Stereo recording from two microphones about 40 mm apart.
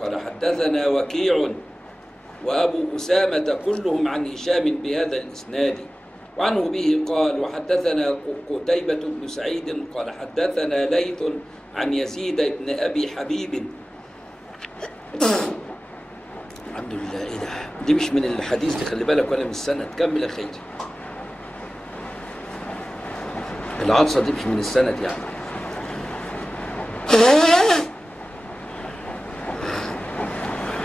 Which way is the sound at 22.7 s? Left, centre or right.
Left.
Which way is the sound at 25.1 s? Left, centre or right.
Left.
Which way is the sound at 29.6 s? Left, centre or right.
Centre.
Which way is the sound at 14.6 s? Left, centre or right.
Centre.